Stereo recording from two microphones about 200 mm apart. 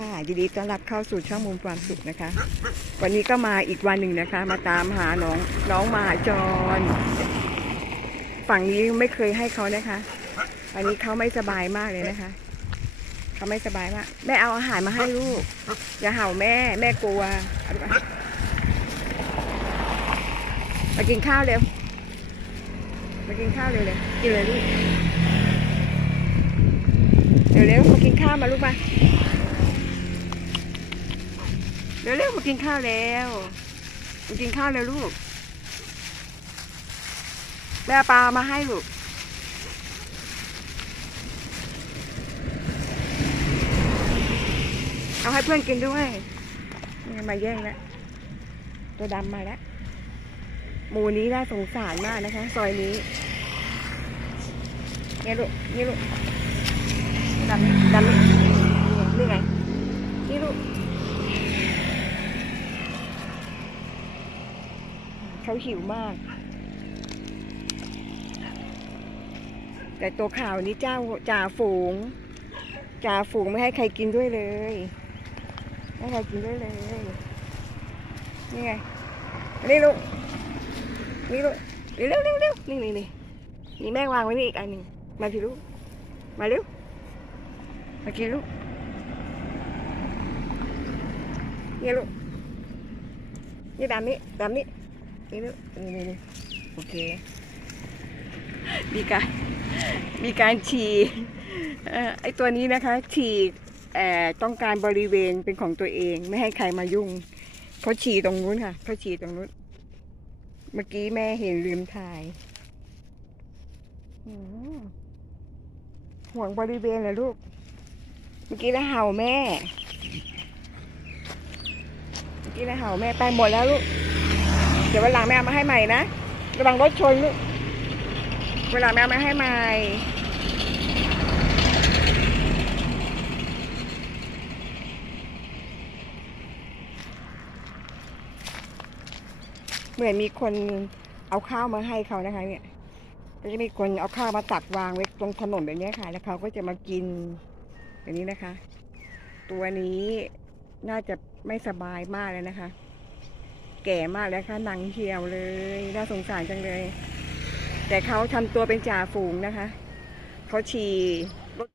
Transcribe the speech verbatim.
ยินดีต้อนรับเข้าสู่ช่องมุมความสุขนะคะวันนี้ก็มาอีกวันหนึ่งนะคะมาตามหาน้องน้องมหาจรฝั่งนี้ไม่เคยให้เขานะคะอันนี้เขาไม่สบายมากเลยนะคะเขาไม่สบายมากแม่เอาอาหารมาให้ลูกอย่าเห่าแม่แม่กลัวมากินข้าวเร็วมากินข้าวเร็วเลยกินเลยลูกเร็วเร็วมากินข้าวมาลูกมาเร็วเร็วมากินข้าวแล้วมากินข้าวแล้วลูกแม่ปลามาให้ลูกเอาให้เพื่อนกินด้วยมาแย่งแล้วตัวดำมาแล้วหมูนี้น่าสงสารมากนะคะซอยนี้นี่ลูกนี่ลูกดำดำนี่ไงนี่ลูกเขาหิวมากแต่ตัวขาวนี้เจ้าจ่าฝูงจ่าฝูงไม่ให้ใครกินด้วยเลยไม่ให้ใครกินด้วยเลยนี่ไงนี่ลูกนี่ลูกเร็วเร็วเร็วเร็วนี่นี่นี่นี่แม่วางไว้นี่อีกอันหนึ่งมาสิลูกมาเร็วมากินลูกนี่ลูกนี่ดำนี้ดำนี้นี่ลูกนี่นี่นี่โอเคมีการมีการฉี่ไอตัวนี้นะคะฉี่ต้องการบริเวณเป็นของตัวเองไม่ให้ใครมายุ่งเขาฉี่ตรงนู้นค่ะเขาฉี่ตรงนู้นเมื่อกี้แม่เห็นลืมถ่ายห่วงบริเวณเหรอลูกเมื่อกี้แล้วเห่าแม่เมื่อกี้แล้วเห่าแม่ไปหมดแล้วลูกเดี๋ยววันหลังแม่เอามาให้ใหม่นะระวังรถชนลูกเวลาแม่เอามาให้ใหม่เหมือนมีคนเอาข้าวมาให้เขานะคะเนี่ยก็จะมีคนเอาข้าวมาตักวางไว้ตรงถนนแบบนี้ค่ะแล้วเขาก็จะมากินแบบนี้นะคะตัวนี้น่าจะไม่สบายมากเลยนะคะแก่มากแล้วค่ะหนังเหี่ยวเลยน่าสงสารจังเลยแต่เขาทำตัวเป็นจ่าฝูงนะคะเขาฉี่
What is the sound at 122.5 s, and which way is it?
Speech, 5° right (ahead or behind).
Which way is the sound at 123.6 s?
65° right (ahead or behind).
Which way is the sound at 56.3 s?
75° right (ahead or behind).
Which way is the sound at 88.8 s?
45° left (ahead or behind).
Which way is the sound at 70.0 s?
5° right (ahead or behind).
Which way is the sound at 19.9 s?
35° right (ahead or behind).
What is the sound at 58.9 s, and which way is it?
Vehicle, 5° left (ahead or behind).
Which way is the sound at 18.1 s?
50° left (ahead or behind).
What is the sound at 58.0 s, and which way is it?
Speech, 65° right (ahead or behind).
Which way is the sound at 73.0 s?
10° right (ahead or behind).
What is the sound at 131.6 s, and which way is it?
Vehicle, 45° left (ahead or behind).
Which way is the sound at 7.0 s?
25° right (ahead or behind).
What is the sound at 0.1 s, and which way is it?
Speech, 15° right (ahead or behind).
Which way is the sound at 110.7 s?
Centre (ahead or behind).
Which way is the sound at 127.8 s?
35° right (ahead or behind).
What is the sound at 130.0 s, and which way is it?
Vehicle, 30° right (ahead or behind).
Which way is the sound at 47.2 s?
10° right (ahead or behind).